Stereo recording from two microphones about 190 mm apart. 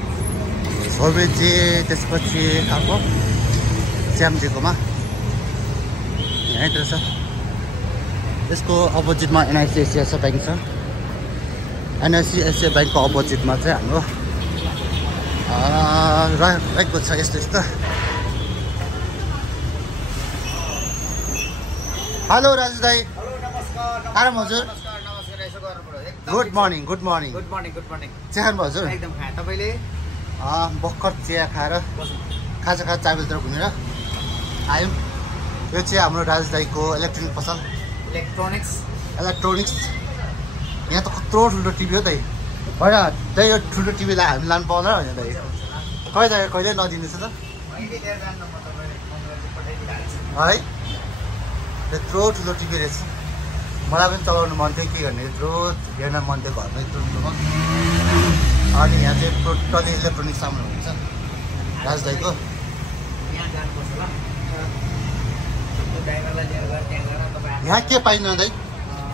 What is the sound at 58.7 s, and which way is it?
A man's voice, 15° right (ahead or behind).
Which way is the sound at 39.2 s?
15° right (ahead or behind).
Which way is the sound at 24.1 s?
20° right (ahead or behind).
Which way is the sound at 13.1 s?
15° right (ahead or behind).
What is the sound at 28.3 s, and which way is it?
A man's voice, 20° right (ahead or behind).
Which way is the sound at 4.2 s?
15° right (ahead or behind).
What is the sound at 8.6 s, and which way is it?
Speech, 35° right (ahead or behind).